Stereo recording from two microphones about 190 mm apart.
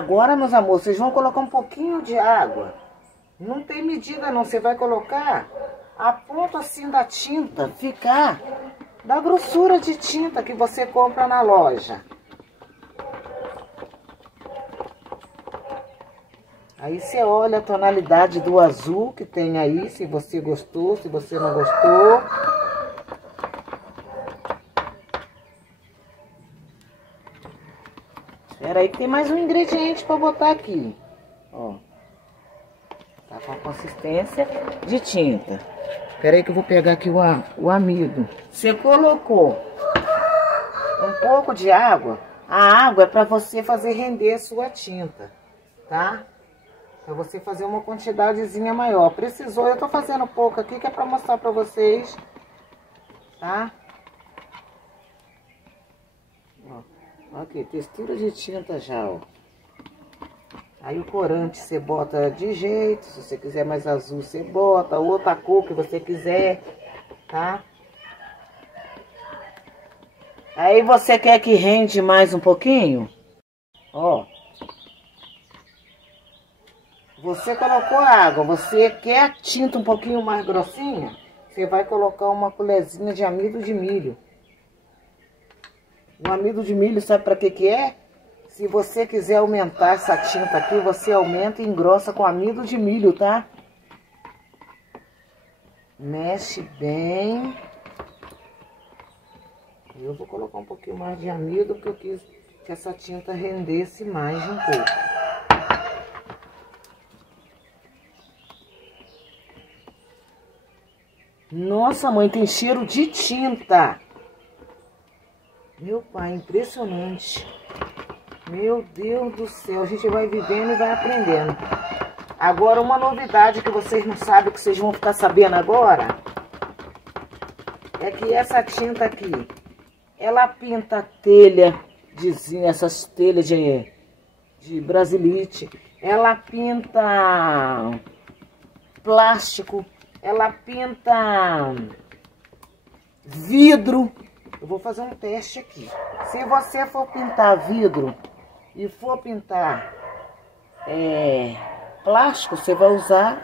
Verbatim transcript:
Agora, meus amores, vocês vão colocar um pouquinho de água. Não tem medida não, você vai colocar a ponto assim da tinta ficar da grossura de tinta que você compra na loja. Aí você olha a tonalidade do azul que tem aí, se você gostou, se você não gostou. Espera aí que tem mais um ingrediente para botar aqui. Ó. Tá com a consistência de tinta. Espera aí que eu vou pegar aqui o, o amido. Você colocou um pouco de água. A água é para você fazer render a sua tinta, tá? Para você fazer uma quantidadezinha maior. Precisou, eu tô fazendo pouco aqui que é para mostrar para vocês, tá? Ó, aqui, textura de tinta já, ó. Aí o corante você bota de jeito, se você quiser mais azul você bota, outra cor que você quiser, tá? Aí você quer que rende mais um pouquinho? Ó. Você colocou água, você quer a tinta um pouquinho mais grossinha? Você vai colocar uma colherzinha de amido de milho. O amido de milho, sabe para que que é? Se você quiser aumentar essa tinta aqui, você aumenta e engrossa com amido de milho, tá? Mexe bem. Eu vou colocar um pouquinho mais de amido, porque eu quis que essa tinta rendesse mais um pouco. Nossa, mãe, tem cheiro de tinta. Meu pai, impressionante. Meu Deus do céu, a gente vai vivendo e vai aprendendo. Agora, uma novidade que vocês não sabem, que vocês vão ficar sabendo agora, é que essa tinta aqui, ela pinta telha, de, essas telhas de, de brasilite, ela pinta plástico, ela pinta vidro. Eu vou fazer um teste aqui. Se você for pintar vidro e for pintar é, plástico, você vai usar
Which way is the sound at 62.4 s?
20° right (ahead or behind).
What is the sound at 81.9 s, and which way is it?
Speech, 20° left (ahead or behind).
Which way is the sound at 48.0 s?
15° left (ahead or behind).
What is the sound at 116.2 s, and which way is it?
Speech, 15° right (ahead or behind).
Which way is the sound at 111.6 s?
15° left (ahead or behind).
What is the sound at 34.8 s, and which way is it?
A woman's voice, 25° left (ahead or behind).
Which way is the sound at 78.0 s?
20° left (ahead or behind).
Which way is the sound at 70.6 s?
15° left (ahead or behind).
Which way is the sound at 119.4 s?
15° right (ahead or behind).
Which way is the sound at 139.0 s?
15° left (ahead or behind).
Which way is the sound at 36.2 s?
70° left (ahead or behind).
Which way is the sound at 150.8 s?
25° left (ahead or behind).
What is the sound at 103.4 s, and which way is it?
Speech, 15° right (ahead or behind).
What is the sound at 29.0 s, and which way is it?
Speech, 20° left (ahead or behind).